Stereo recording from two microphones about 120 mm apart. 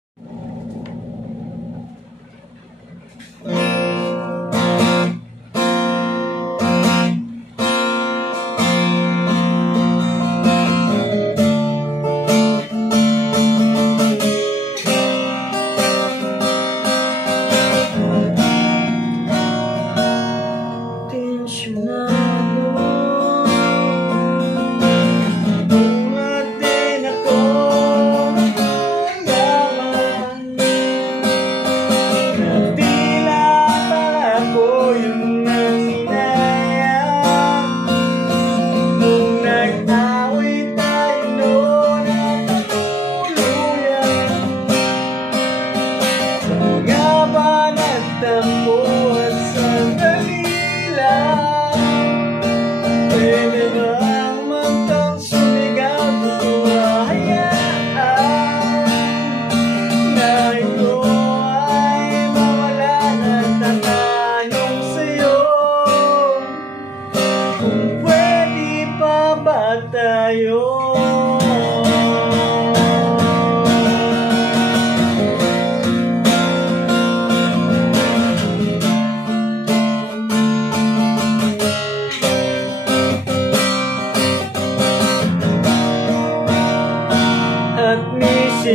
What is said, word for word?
Tayo at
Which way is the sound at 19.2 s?
25° left (ahead or behind).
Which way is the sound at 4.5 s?
25° left (ahead or behind).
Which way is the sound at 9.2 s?
25° left (ahead or behind).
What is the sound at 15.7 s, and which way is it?
Music, 30° left (ahead or behind).